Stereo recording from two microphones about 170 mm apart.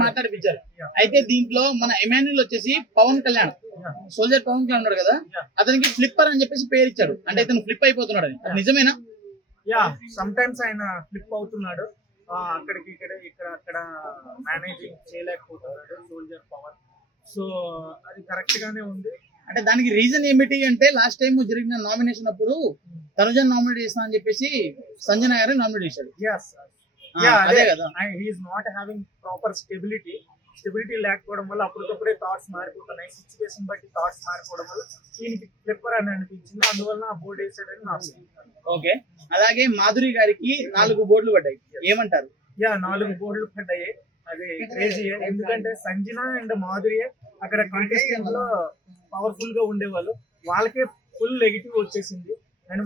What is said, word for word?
మాట్లాడిపించారు. అయితే దీంట్లో మన ఎమాన్యుల్ వచ్చేసి పవన్ కళ్యాణ్, సోల్జర్ పవన్ కళ్యాణ్ ఉన్నాడు కదా, అతనికి ఫ్లిప్పర్ అని చెప్పేసి పేరు ఇచ్చాడు. అంటే ఇతను ఫ్లిప్ అయిపోతున్నాడు, అది నిజమేనా? యా, సమ్ టైమ్స్ ఆయన ఫ్లిప్ అవుతున్నాడు, అక్కడికి ఇక్కడ ఇక్కడ అక్కడ మేనేజింగ్ చేయలేకపోతున్నాడు సోల్జర్ పవన్. సో అది కరెక్ట్ గానే ఉంది. అంటే దానికి రీజన్ ఏమిటి అంటే, లాస్ట్ టైం జరిగిన నామినేషన్ అప్పుడు తనుజన్ నామినేట్ చేస్తా అని చెప్పేసి సంజయ్ నాయర్ నామినేట్ చేశాడు. అదే కదా, he is not having proper stability stability లేకపోవడం వల్ల అప్పటికప్పుడే థాట్స్ మారిపోతున్నాయి, సిచ్యువేషన్ బట్టి థాట్స్ మారిపోవడం వల్ల దీనికి ఫ్లిప్పర్ అని అనిపించింది, అందువల్ల ఆ బోర్డు వేసాడని నా ఓకే. అలాగే మాధురి గారికి నాలుగు బోర్డులు పడ్డాయి, ఏమంటారు? యా, నాలుగు బోర్డులు పడ్డాయి, అదే క్రేజీ. ఎందుకంటే సంజన అండ్ మాధురి అక్కడ కంటెస్టెంట్ లో పవర్ఫుల్ గా ఉండేవాళ్ళు, వాళ్ళకే ఫుల్ నెగిటివ్ వచ్చేసింది.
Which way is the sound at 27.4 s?
60° right (ahead or behind).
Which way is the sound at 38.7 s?
75° right (ahead or behind).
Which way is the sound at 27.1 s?
85° right.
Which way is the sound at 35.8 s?
5° left (ahead or behind).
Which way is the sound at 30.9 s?
10° left (ahead or behind).